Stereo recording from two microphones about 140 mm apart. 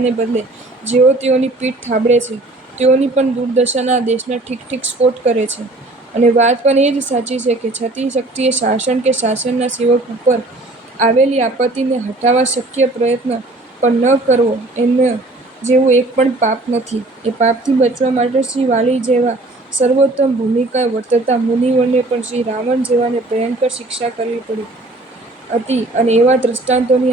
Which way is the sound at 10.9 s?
60° right (ahead or behind).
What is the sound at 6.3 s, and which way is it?
A woman's voice, 55° right (ahead or behind).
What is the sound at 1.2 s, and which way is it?
Speech, 55° right (ahead or behind).